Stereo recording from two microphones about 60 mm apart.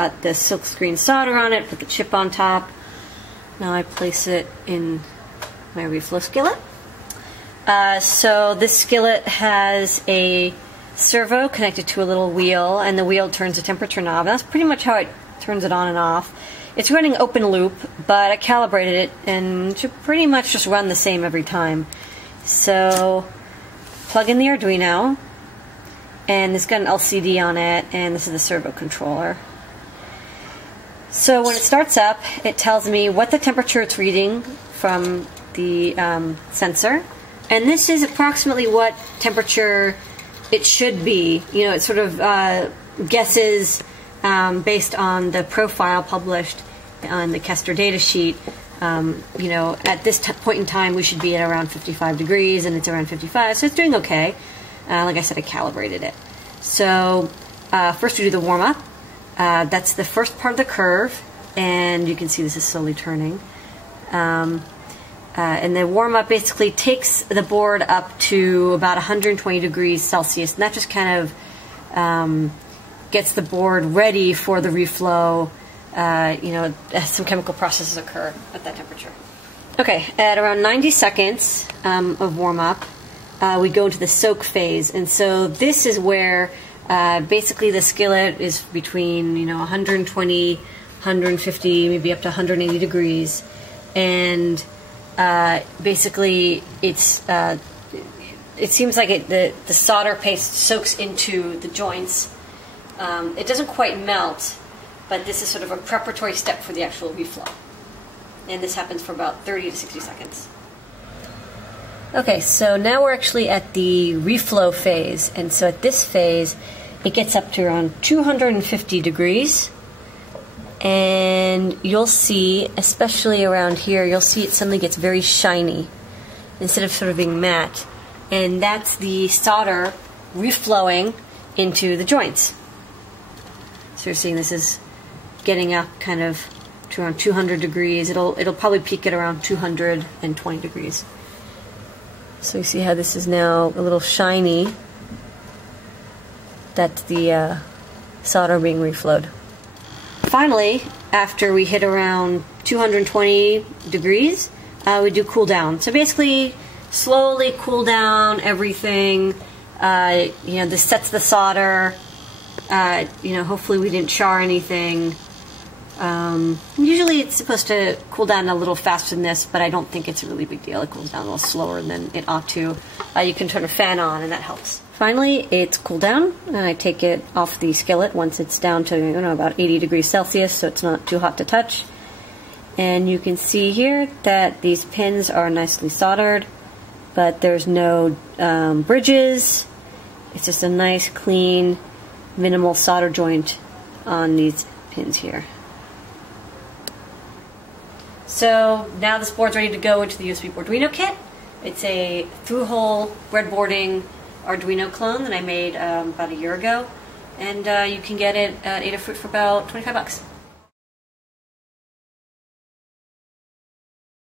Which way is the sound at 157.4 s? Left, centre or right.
Right.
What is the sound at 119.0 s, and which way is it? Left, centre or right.
A woman's voice, centre.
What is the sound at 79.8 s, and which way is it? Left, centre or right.
A woman's voice, right.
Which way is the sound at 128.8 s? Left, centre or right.
Right.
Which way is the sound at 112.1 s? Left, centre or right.
Right.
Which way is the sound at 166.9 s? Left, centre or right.
Right.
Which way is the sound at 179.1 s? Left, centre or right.
Right.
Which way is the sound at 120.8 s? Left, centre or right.
Centre.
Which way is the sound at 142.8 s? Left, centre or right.
Right.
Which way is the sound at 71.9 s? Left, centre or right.
Right.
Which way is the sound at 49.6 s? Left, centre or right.
Right.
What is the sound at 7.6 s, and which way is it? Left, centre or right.
A woman's voice, right.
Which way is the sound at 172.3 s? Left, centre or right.
Right.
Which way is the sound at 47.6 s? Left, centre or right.
Right.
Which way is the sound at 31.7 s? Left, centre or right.
Right.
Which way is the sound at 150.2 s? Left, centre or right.
Right.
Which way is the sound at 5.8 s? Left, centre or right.
Right.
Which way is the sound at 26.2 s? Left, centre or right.
Right.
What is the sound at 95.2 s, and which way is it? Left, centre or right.
Speech, right.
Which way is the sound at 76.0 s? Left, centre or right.
Right.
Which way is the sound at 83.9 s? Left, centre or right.
Right.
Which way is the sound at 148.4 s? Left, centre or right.
Centre.